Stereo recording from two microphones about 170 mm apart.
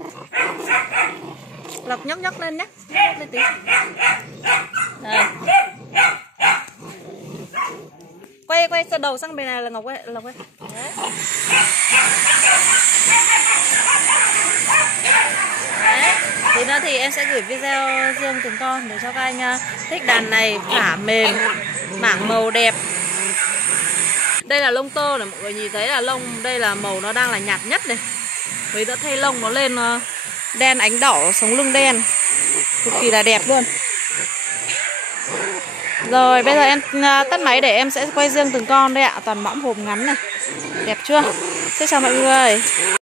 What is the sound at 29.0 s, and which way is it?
Speech, centre (ahead or behind).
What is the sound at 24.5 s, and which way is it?
Speech, centre (ahead or behind).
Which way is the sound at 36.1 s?
Centre (ahead or behind).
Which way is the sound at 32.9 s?
5° right (ahead or behind).